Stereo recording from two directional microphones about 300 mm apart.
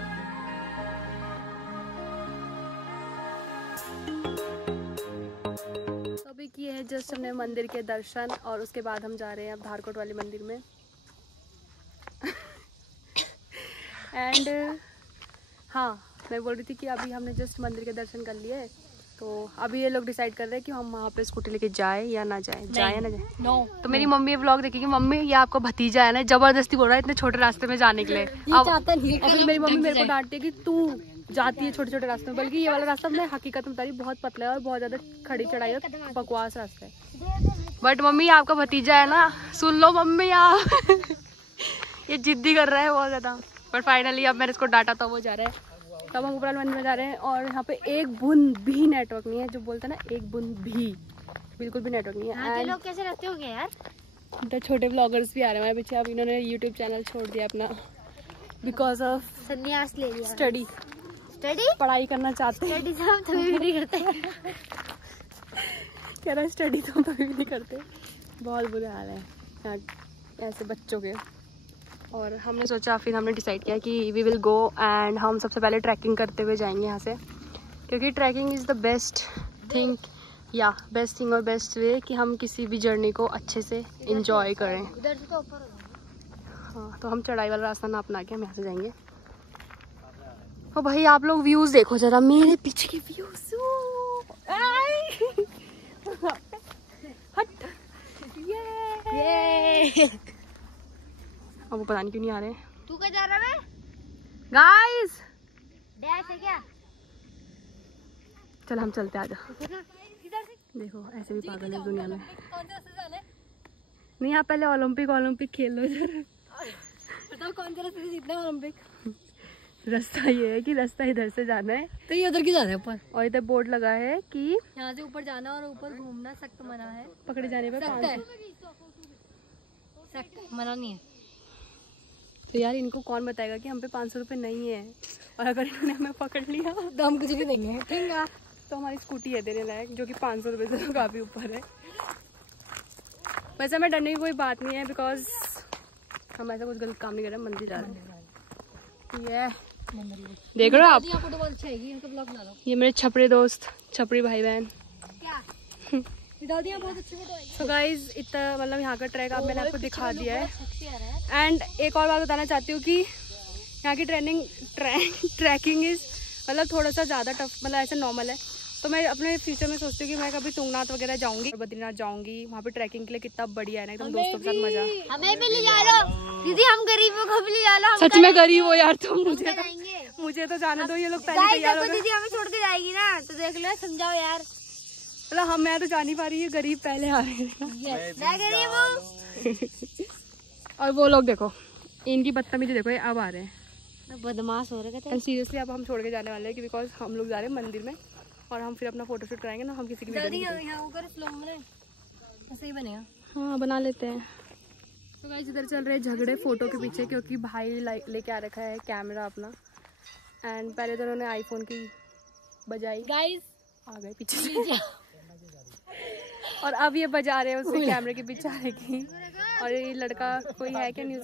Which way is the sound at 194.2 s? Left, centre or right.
Centre.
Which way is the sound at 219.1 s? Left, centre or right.
Left.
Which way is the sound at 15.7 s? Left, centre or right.
Centre.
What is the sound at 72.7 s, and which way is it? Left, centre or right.
A woman's voice, centre.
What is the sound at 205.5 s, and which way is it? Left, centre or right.
Speech, centre.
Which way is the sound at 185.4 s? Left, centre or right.
Centre.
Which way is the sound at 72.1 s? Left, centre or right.
Right.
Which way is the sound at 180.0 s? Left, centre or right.
Centre.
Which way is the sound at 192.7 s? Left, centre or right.
Right.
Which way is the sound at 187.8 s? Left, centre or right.
Centre.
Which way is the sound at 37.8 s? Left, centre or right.
Centre.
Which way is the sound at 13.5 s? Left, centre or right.
Centre.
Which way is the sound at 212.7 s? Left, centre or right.
Centre.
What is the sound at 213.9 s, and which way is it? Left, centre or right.
Speech, centre.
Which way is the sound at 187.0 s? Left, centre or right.
Centre.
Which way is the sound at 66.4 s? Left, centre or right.
Centre.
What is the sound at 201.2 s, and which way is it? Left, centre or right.
Speech, centre.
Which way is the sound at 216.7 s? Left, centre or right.
Centre.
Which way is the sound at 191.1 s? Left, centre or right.
Centre.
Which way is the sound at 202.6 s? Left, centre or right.
Centre.